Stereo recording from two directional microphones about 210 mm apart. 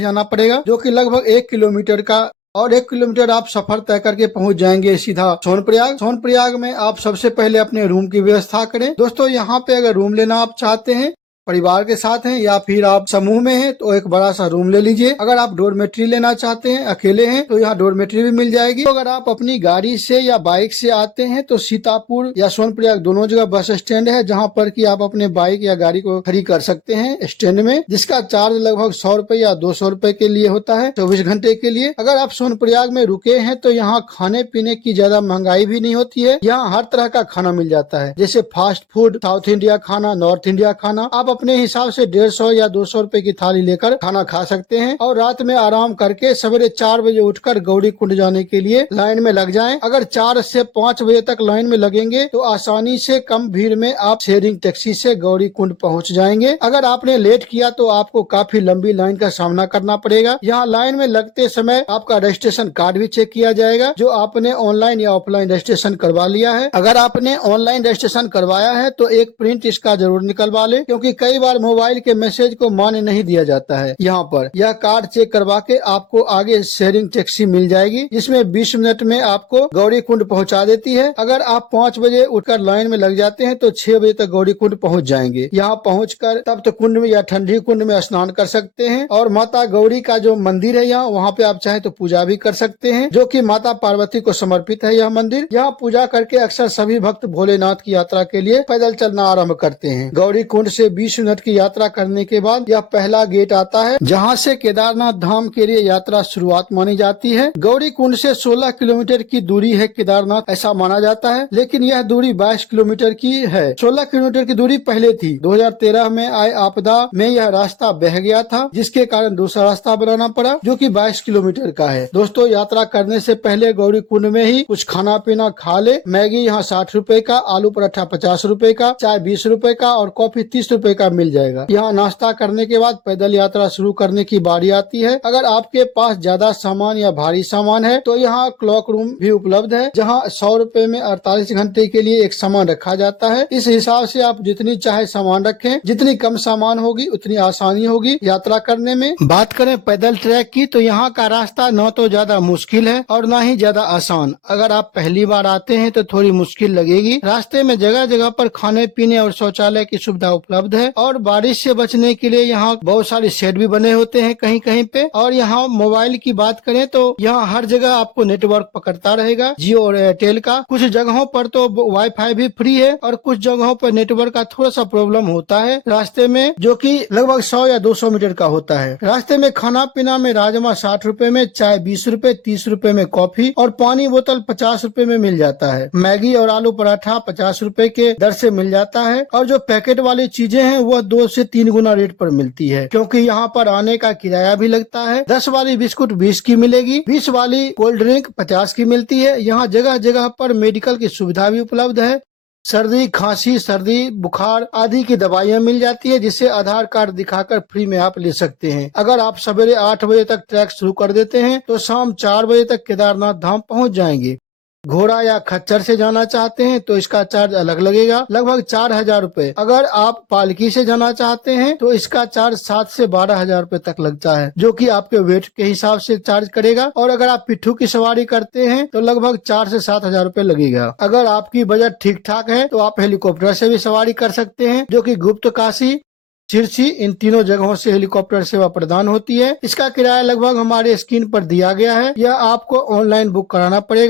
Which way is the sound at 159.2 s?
50° left (ahead or behind).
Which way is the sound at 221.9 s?
35° left (ahead or behind).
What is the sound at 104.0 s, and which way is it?
Speech, 35° left (ahead or behind).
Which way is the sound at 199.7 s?
30° left (ahead or behind).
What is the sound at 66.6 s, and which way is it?
Speech, 30° left (ahead or behind).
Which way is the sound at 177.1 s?
15° left (ahead or behind).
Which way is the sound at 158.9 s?
70° left (ahead or behind).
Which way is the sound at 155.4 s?
45° left (ahead or behind).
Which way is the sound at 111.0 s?
30° left (ahead or behind).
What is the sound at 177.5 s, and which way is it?
Speech, 25° left (ahead or behind).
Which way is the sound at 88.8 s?
30° left (ahead or behind).